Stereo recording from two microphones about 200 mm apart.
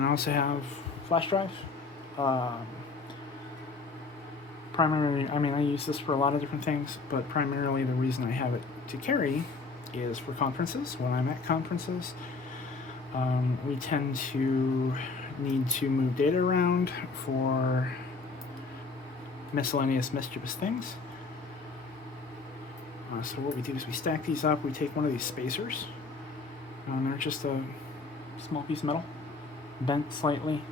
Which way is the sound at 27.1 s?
45° left (ahead or behind).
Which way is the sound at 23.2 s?
45° left (ahead or behind).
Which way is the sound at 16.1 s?
45° left (ahead or behind).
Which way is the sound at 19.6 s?
45° left (ahead or behind).